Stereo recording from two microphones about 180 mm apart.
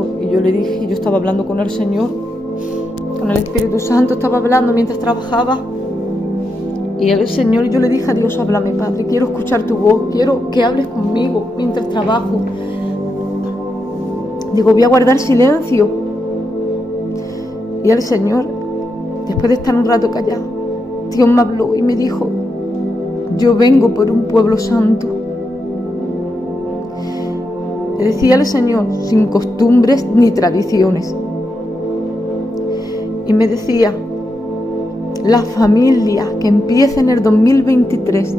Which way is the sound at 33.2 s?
20° left (ahead or behind).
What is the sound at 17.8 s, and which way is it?
A woman's voice, 20° left (ahead or behind).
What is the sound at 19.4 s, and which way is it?
A woman's voice, 20° left (ahead or behind).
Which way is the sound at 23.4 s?
20° left (ahead or behind).